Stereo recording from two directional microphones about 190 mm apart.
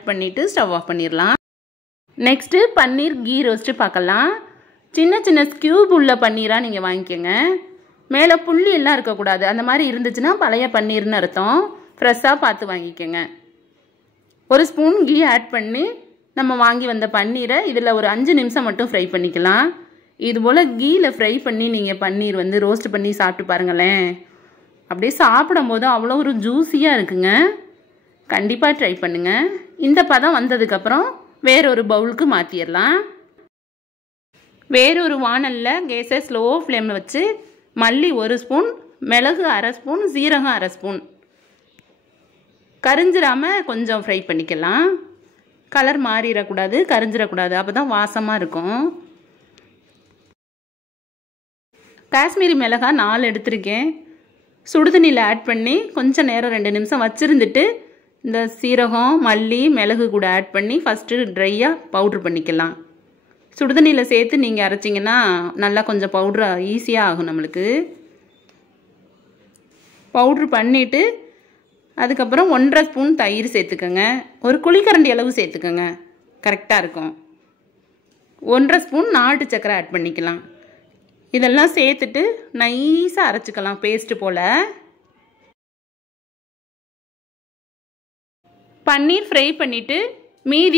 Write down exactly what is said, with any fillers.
பண்ணிட்டு stove off பண்ணிடலாம். Next பன்னீர் key roast பார்க்கலாம். சின்ன சின்ன ஸ்கியூப் உள்ள பன்னீராக நீங்கள் வாங்கிக்கோங்க. மேலே புள்ளி எல்லாம் இருக்கக்கூடாது. அந்த மாதிரி இருந்துச்சுன்னா பழைய பன்னீர்னு அர்த்தம். ஃப்ரெஷ்ஷாக பார்த்து வாங்கிக்கோங்க. ஒரு ஸ்பூன் கீ ஆட் பண்ணி நம்ம வாங்கி வந்த பன்னீரை இதில் ஒரு அஞ்சு நிமிஷம் மட்டும் ஃப்ரை பண்ணிக்கலாம். இது போல் கீயில் ஃப்ரை பண்ணி நீங்கள் பன்னீர் வந்து ரோஸ்ட் பண்ணி சாப்பிட்டு பாருங்களேன். அப்படியே சாப்பிடும்போது அவ்வளோ ஒரு ஜூஸியாக இருக்குங்க. கண்டிப்பாக ட்ரை பண்ணுங்கள். இந்த பதம் வந்ததுக்கப்புறம் வேறொரு பவுலுக்கு மாற்றிடலாம். வேறொரு வானலில் கேஸை ஸ்லோ ஃப்ளேமில் வச்சு மல்லி ஒரு ஸ்பூன், மிளகு அரை ஸ்பூன், சீரகம் அரை ஸ்பூன் கரிஞ்சிடாமல் கொஞ்சம் ஃப்ரை பண்ணிக்கலாம். கலர் மாறிடக்கூடாது, கரிஞ்சிடக்கூடாது. அப்போ தான் வாசமாக இருக்கும். காஷ்மீரி மிளகாய் நாலு எடுத்திருக்கேன். சுடுதண்ணியில் ஆட் பண்ணி கொஞ்சம் நேரம் ரெண்டு நிமிஷம் வச்சுருந்துட்டு இந்த சீரகம் மல்லி மிளகு கூட ஆட் பண்ணி ஃபஸ்ட்டு ட்ரையாக பவுட்ரு பண்ணிக்கலாம். சுடுதண்ணியில் சேர்த்து நீங்கள் அரைச்சிங்கன்னா நல்லா கொஞ்சம் பவுட்ரு ஈஸியாக ஆகும் நம்மளுக்கு. பவுட்ரு பண்ணிவிட்டு அதுக்கப்புறம் ஒன்றரை ஸ்பூன் தயிர் சேர்த்துக்கோங்க. ஒரு குழிக்கரண்டி அளவு சேர்த்துக்கோங்க, கரெக்டாக இருக்கும். ஒன்றரை ஸ்பூன் நாட்டு சக்கரை ஆட் பண்ணிக்கலாம். இதெல்லாம் சேர்த்துட்டு நைஸாக அரைச்சிக்கலாம், பேஸ்ட்டு போல். பன்னீர் ஃப்ரை பண்ணிவிட்டு மீதி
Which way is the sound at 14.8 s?
5° left (ahead or behind).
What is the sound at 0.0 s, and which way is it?
A woman's voice, 15° left (ahead or behind).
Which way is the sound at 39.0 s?
10° left (ahead or behind).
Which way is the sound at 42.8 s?
15° left (ahead or behind).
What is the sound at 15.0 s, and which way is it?
A woman's voice, 15° left (ahead or behind).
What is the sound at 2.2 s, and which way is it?
A woman's voice, 5° left (ahead or behind).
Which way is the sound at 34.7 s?
10° left (ahead or behind).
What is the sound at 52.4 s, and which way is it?
A woman's voice, 5° left (ahead or behind).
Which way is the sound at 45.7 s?
15° left (ahead or behind).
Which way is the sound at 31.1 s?
25° left (ahead or behind).